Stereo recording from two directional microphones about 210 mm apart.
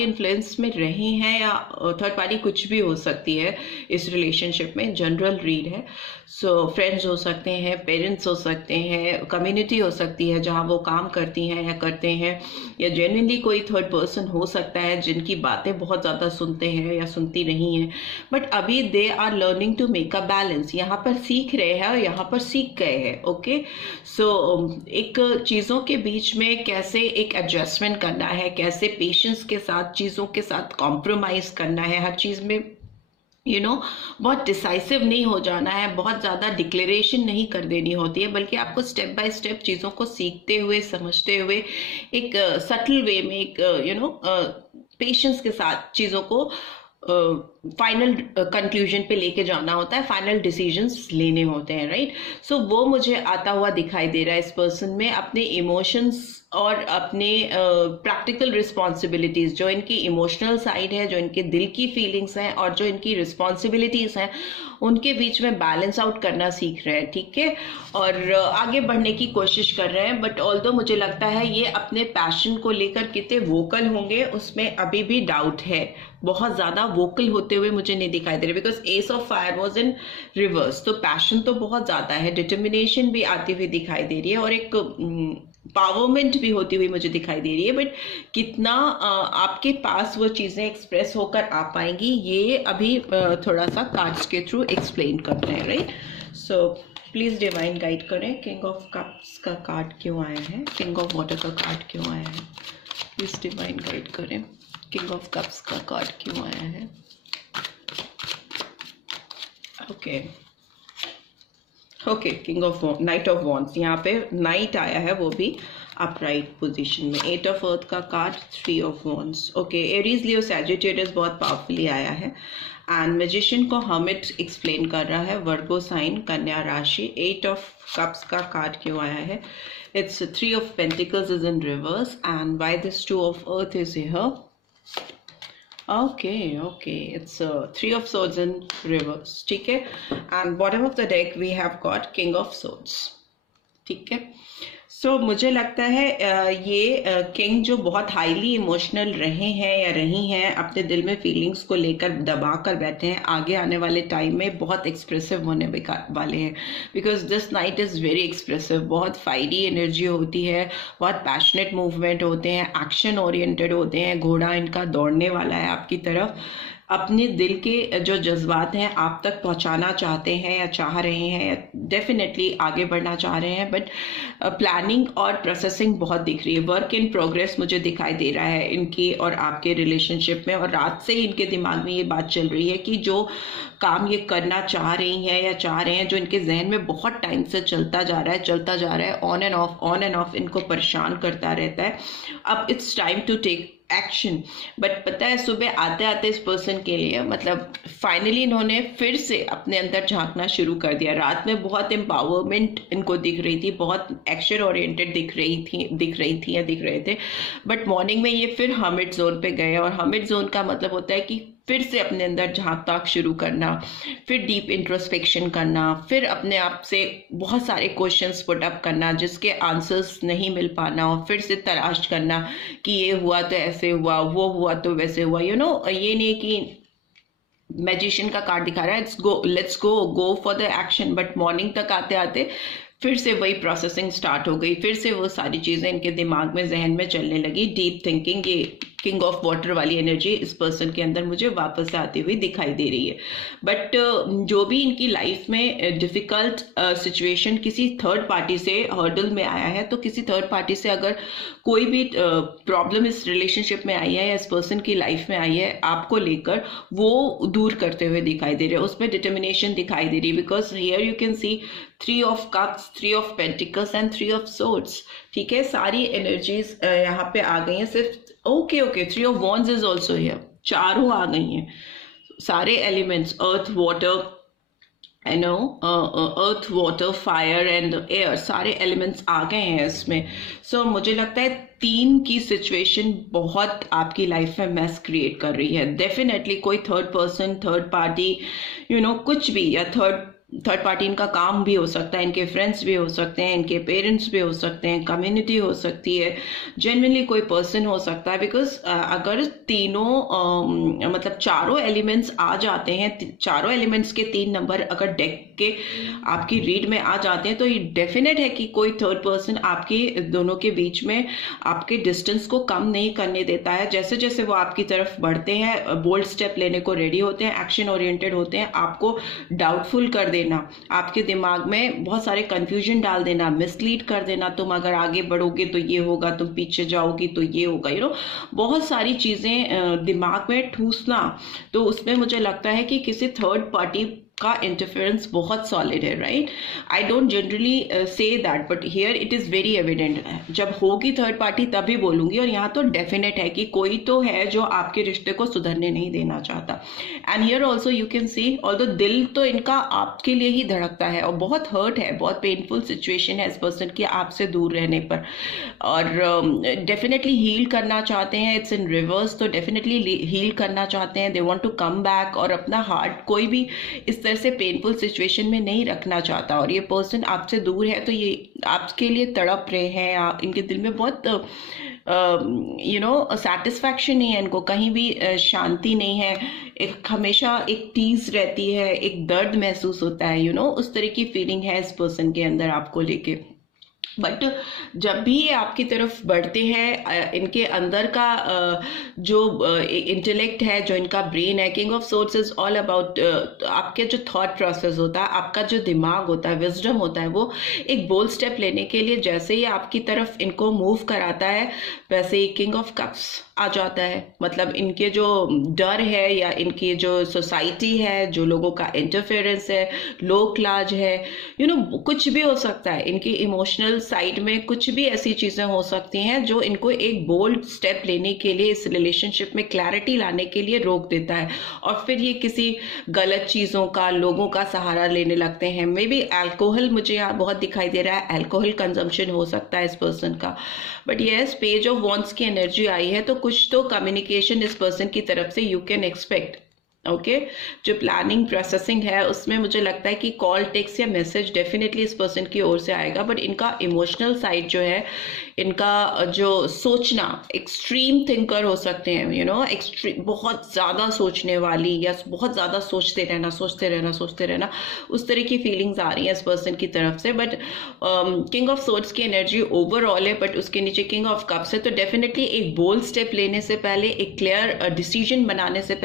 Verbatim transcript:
Influence में रहे हैं या थर्ड पार्टी कुछ भी हो सकती है इस रिलेशनशिप में, जनरल रीड है। सो फ्रेंड्स हो सकते हैं, पेरेंट्स हो सकते हैं, कम्युनिटी हो सकती है जहाँ वो काम करती हैं या करते हैं, या जेन्युइनली कोई थर्ड पर्सन हो सकता है जिनकी बातें बहुत ज़्यादा सुनते हैं या सुनती नहीं हैं, बट अभी they are learning to make a balance, यहाँ पर सीख रहे हैं और यहाँ पर सीख गए हैं। ओके, सो एक चीज़ों के बीच में कैसे एक एडजस्टमेंट करना है, कैसे पेशेंस के साथ चीज़ों के साथ कॉम्प्रोमाइज करना है, हर चीज़ में यू you नो know, बहुत डिसाइसिव नहीं हो जाना है, बहुत ज़्यादा डिक्लेरेशन नहीं कर देनी होती है, बल्कि आपको स्टेप बाय स्टेप चीज़ों को सीखते हुए समझते हुए एक सटल वे में एक यू नो पेशेंस के साथ चीज़ों को फाइनल कंक्लूजन पे लेके जाना होता है, फाइनल डिसीजंस लेने होते हैं, राइट। सो so, वो मुझे आता हुआ दिखाई दे रहा है इस पर्सन में, अपने इमोशंस और अपने प्रैक्टिकल uh, रिस्पॉन्सिबिलिटीज़, जो इनकी इमोशनल साइड है, जो इनके दिल की फीलिंग्स हैं और जो इनकी रिस्पॉन्सिबिलिटीज़ हैं, उनके बीच में बैलेंस आउट करना सीख रहे हैं, ठीक है, और uh, आगे बढ़ने की कोशिश कर रहे हैं। बट ऑल्दो मुझे लगता है ये अपने पैशन को लेकर कितने वोकल होंगे उसमें अभी भी डाउट है, बहुत ज़्यादा वोकल होते हुए मुझे नहीं दिखाई दे रहे, because S of fire was in reverse. तो पैशन तो बहुत ज़्यादा है, डिटर्मिनेशन भी आती हुई दिखाई दे रही है और एक पावरमेंट भी होती हुई मुझे दिखाई दे रही है, बट कितना आपके पास वो चीज़ें एक्सप्रेस होकर आ पाएंगी ये अभी थोड़ा सा कार्ड्स के थ्रू एक्सप्लेन करते हैं, right. So please divine guide करें, किंग ऑफ कप्स का कार्ड क्यों आया है, किंग ऑफ वाटर का कार्ड क्यों आया है, प्लीज़ डिवाइन गाइड करें, किंग ऑफ कप्स का कार्ड क्यों आया है। Okay okay king of night of wands, यहाँ पे नाइट आया है, वो भी अपराइट पोजीशन में, एट ऑफ अर्थ का card, three of wands. Okay, Aries Leo Sagittarius बहुत पावरफुली आया है, एंड मैजिशियन को हर्मिट एक्सप्लेन कर रहा है, वर्गो साइन, कन्या राशि। एट ऑफ कप्स का कार्ड क्यों आया है, it's three of pentacles is in reverse, and why this two of earth is here. Okay, okay, it's uh, three of swords in reverse, ठीक है, and bottom of the deck we have got king of swords, ठीक है। सो so, मुझे लगता है uh, ये king uh, जो बहुत हाईली इमोशनल रहे हैं या रही हैं, अपने दिल में फीलिंग्स को लेकर दबा कर बैठे हैं, आगे आने वाले टाइम में बहुत एक्सप्रेसिव होने वाले हैं, because this night is very expressive, बहुत फायरी एनर्जी होती है, बहुत पैशनेट मूवमेंट होते हैं, एक्शन ओरिएंटेड होते हैं, घोड़ा इनका दौड़ने वाला है आपकी तरफ, अपने दिल के जो जज्बात हैं आप तक पहुंचाना चाहते हैं या चाह रहे हैं, डेफिनेटली आगे बढ़ना चाह रहे हैं, बट प्लानिंग और प्रोसेसिंग बहुत दिख रही है, वर्क इन प्रोग्रेस मुझे दिखाई दे रहा है इनकी और आपके रिलेशनशिप में। और रात से ही इनके दिमाग में ये बात चल रही है कि जो काम ये करना चाह रही हैं या चाह रहे हैं, जो इनके जहन में बहुत टाइम से चलता जा रहा है चलता जा रहा है on end of on end of इनको परेशान करता रहता है, अब it's time to take action. But पता है सुबह आते आते इस पर्सन के लिए मतलब फाइनली इन्होंने फिर से अपने अंदर झांकना शुरू कर दिया। रात में बहुत एम्पावरमेंट इनको दिख रही थी, बहुत एक्शन ओरिएंटेड दिख रही थी दिख रही थी या दिख रहे थे, बट मॉर्निंग में ये फिर हर्मिट जोन पे गए, और हर्मिट जोन का मतलब होता है कि फिर से अपने अंदर झांकना शुरू करना, फिर डीप इंट्रोस्पेक्शन करना, फिर अपने आप से बहुत सारे क्वेश्चंस पुट अप करना जिसके आंसर्स नहीं मिल पाना, और फिर से तलाश करना कि ये हुआ तो ऐसे हुआ, वो हुआ तो वैसे हुआ। यू नो ये नहीं कि मैजिशियन का कार्ड दिखा रहा है it's go let's go go for the action, but morning तक आते आते फिर से वही प्रोसेसिंग स्टार्ट हो गई, फिर से वो सारी चीज़ें इनके दिमाग में जहन में चलने लगी, डीप थिंकिंग, ये किंग ऑफ वाटर वाली एनर्जी इस पर्सन के अंदर मुझे वापस आती हुई दिखाई दे रही है। बट uh, जो भी इनकी लाइफ में डिफ़िकल्ट सिचुएशन uh, किसी थर्ड पार्टी से हर्डल में आया है, तो किसी थर्ड पार्टी से अगर कोई भी प्रॉब्लम uh, इस रिलेशनशिप में आई है या इस पर्सन की लाइफ में आई है आपको लेकर, वो दूर करते हुए दिखाई दे रहे हैं, उसमें डिटर्मिनेशन दिखाई दे रही है। Because here you can see three of cups, three of pentacles and three of swords. ठीक है, सारी एनर्जीज uh, यहाँ पे आ गई हैं। सिर्फ okay okay three of wands is also here, चारों आ गई हैं। सारे elements earth water you know earth water fire and air, सारे एलिमेंट्स आ गए हैं इसमें। सो so, मुझे लगता है तीन की सिचुएशन बहुत आपकी लाइफ में मैस क्रिएट कर रही है। डेफिनेटली कोई third person, third party, you know कुछ भी, या थर्ड थर्ड पार्टी इनका काम भी हो सकता है, इनके फ्रेंड्स भी हो सकते हैं, इनके पेरेंट्स भी हो सकते हैं, कम्युनिटी हो सकती है, जेन्युइनली कोई पर्सन हो सकता है। बिकॉज अगर तीनों uh, मतलब चारों एलिमेंट्स आ जाते हैं, चारों एलिमेंट्स के तीन नंबर अगर डेक के आपकी रीड में आ जाते हैं, तो ये डेफिनेट है कि कोई थर्ड पर्सन आपके दोनों के बीच में आपके डिस्टेंस को कम नहीं करने देता है। जैसे जैसे वो आपकी तरफ बढ़ते हैं, बोल्ड स्टेप लेने को रेडी होते हैं, एक्शन ओरिएंटेड होते हैं, आपको डाउटफुल कर देना, आपके दिमाग में बहुत सारे कंफ्यूजन डाल देना, मिसलीड कर देना, तुम अगर आगे बढ़ोगे तो ये होगा, तुम पीछे जाओगी तो ये होगा, यू नो बहुत सारी चीजें दिमाग में ठूसना। तो उसमें मुझे लगता है कि किसी थर्ड पार्टी का इंटरफेरेंस बहुत सॉलिड है, right. I don't generally say that, but here it is very evident. जब होगी थर्ड पार्टी तभी बोलूंगी, और यहाँ तो डेफिनेट है कि कोई तो है जो आपके रिश्ते को सुधरने नहीं देना चाहता। And here also you can see, although दिल तो इनका आपके लिए ही धड़कता है और बहुत हर्ट है, बहुत पेनफुल सिचुएशन है इस पर्सन की आपसे दूर रहने पर, और डेफिनेटली uh, हील करना चाहते हैं। इट्स इन रिवर्स, तो डेफिनेटली हील करना चाहते हैं, they want to come back, और अपना हार्ट कोई भी इस से पेनफुल सिचुएशन में नहीं रखना चाहता। और ये पर्सन आपसे दूर है तो ये आपके लिए तड़प रहे हैं, इनके दिल में बहुत यू नो सेटिस्फैक्शन नहीं है, इनको कहीं भी uh, शांति नहीं है, एक हमेशा एक टीज रहती है, एक दर्द महसूस होता है, यू you नो know, उस तरह की फीलिंग है इस पर्सन के अंदर आपको लेके। बट जब भी ये आपकी तरफ बढ़ते हैं, इनके अंदर का जो इंटेलेक्ट है, जो इनका ब्रेन है, king of swords is all about आपके जो थॉट प्रोसेस होता है, आपका जो दिमाग होता है, विजडम होता है, वो एक बोल्ड स्टेप लेने के लिए जैसे ही आपकी तरफ इनको मूव कराता है, वैसे ही किंग ऑफ कप्स आ जाता है। मतलब इनके जो डर है, या इनकी जो सोसाइटी है, जो लोगों का इंटरफेरेंस है, लोक लाज है, यू you नो know, कुछ भी हो सकता है। इनकी इमोशनल साइड में कुछ भी ऐसी चीजें हो सकती हैं जो इनको एक बोल्ड स्टेप लेने के लिए, इस रिलेशनशिप में क्लैरिटी लाने के लिए रोक देता है, और फिर ये किसी गलत चीजों का, लोगों का सहारा लेने लगते हैं। मे बी अल्कोहल मुझे यहाँ बहुत दिखाई दे रहा है, अल्कोहल कंजम्पशन हो सकता है इस पर्सन का। But yes, page of wands की एनर्जी आई है, तो कुछ तो कम्युनिकेशन इस पर्सन की तरफ से you can expect. Okay okay? जो प्लानिंग प्रोसेसिंग है उसमें मुझे लगता है कि कॉल, टेक्स्ट या मैसेज डेफिनेटली इस पर्सन की ओर से आएगा। बट इनका इमोशनल साइड जो है, इनका जो सोचना, एक्सट्रीम थिंकर हो सकते हैं, यू नो एक्सट्रीम, बहुत ज़्यादा सोचने वाली, या बहुत ज़्यादा सोचते रहना सोचते रहना सोचते रहना उस तरह की फीलिंग्स आ रही हैं इस पर्सन की तरफ से। बट किंग ऑफ सोर्ड्स की एनर्जी ओवरऑल है, बट उसके नीचे किंग ऑफ कप्स है, तो डेफिनेटली एक बोल्ड स्टेप लेने से पहले, एक क्लियर डिसीजन बनाने से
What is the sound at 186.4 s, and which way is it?
Speech, 30° left (ahead or behind).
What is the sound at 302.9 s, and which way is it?
Speech, 30° left (ahead or behind).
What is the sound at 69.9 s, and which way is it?
Speech, 30° left (ahead or behind).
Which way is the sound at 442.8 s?
35° left (ahead or behind).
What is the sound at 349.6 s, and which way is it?
Speech, 30° left (ahead or behind).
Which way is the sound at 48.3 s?
35° left (ahead or behind).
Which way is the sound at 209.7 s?
30° left (ahead or behind).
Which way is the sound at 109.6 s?
30° left (ahead or behind).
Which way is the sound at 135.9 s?
30° left (ahead or behind).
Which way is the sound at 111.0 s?
25° left (ahead or behind).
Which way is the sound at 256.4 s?
25° left (ahead or behind).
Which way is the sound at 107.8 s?
20° left (ahead or behind).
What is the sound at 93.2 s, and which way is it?
Speech, 30° left (ahead or behind).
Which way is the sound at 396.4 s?
35° left (ahead or behind).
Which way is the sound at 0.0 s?
30° left (ahead or behind).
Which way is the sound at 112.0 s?
30° left (ahead or behind).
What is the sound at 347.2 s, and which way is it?
Speech, 25° left (ahead or behind).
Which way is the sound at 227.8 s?
30° left (ahead or behind).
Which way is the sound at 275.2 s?
25° left (ahead or behind).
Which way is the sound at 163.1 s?
30° left (ahead or behind).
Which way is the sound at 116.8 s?
25° left (ahead or behind).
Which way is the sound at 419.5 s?
35° left (ahead or behind).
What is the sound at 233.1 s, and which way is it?
Speech, 30° left (ahead or behind).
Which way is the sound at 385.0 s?
25° left (ahead or behind).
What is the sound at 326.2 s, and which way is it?
Speech, 25° left (ahead or behind).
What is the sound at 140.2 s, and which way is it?
Speech, 35° left (ahead or behind).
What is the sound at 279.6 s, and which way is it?
Speech, 30° left (ahead or behind).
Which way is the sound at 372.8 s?
30° left (ahead or behind).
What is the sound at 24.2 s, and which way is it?
Speech, 35° left (ahead or behind).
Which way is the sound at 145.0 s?
25° left (ahead or behind).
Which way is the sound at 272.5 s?
30° left (ahead or behind).